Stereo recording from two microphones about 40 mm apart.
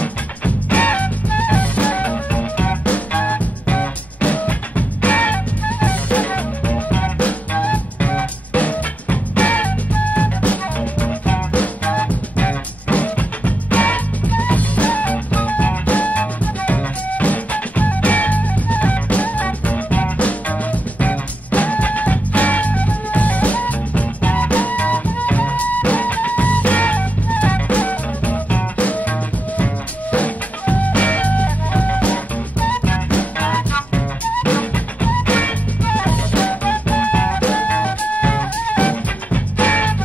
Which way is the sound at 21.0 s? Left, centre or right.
Left.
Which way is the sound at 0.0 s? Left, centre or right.
Left.